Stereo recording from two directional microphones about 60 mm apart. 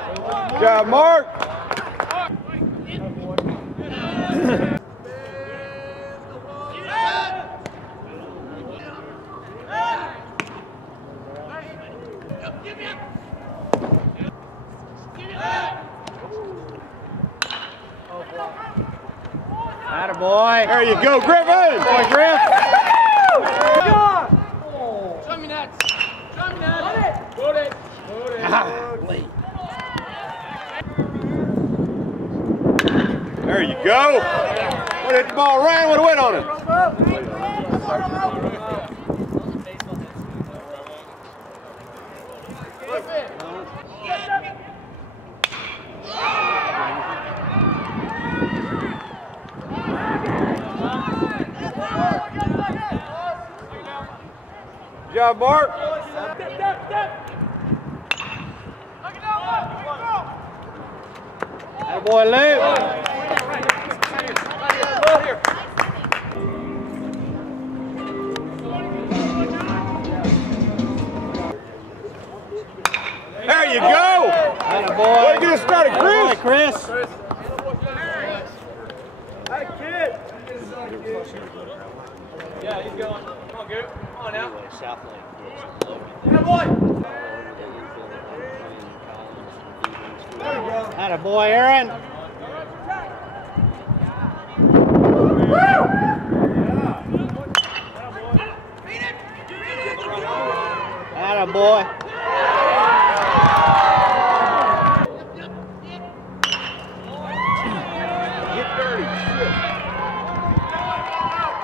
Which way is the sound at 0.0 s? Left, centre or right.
Right.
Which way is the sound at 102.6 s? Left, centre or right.
Right.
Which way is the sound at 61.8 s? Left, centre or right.
Right.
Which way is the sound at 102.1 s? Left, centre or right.
Centre.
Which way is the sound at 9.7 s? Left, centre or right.
Centre.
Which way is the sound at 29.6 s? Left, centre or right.
Centre.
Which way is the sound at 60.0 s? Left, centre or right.
Right.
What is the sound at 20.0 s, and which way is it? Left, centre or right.
A man's voice, right.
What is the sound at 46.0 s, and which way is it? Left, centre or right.
Run, right.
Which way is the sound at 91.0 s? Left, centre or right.
Right.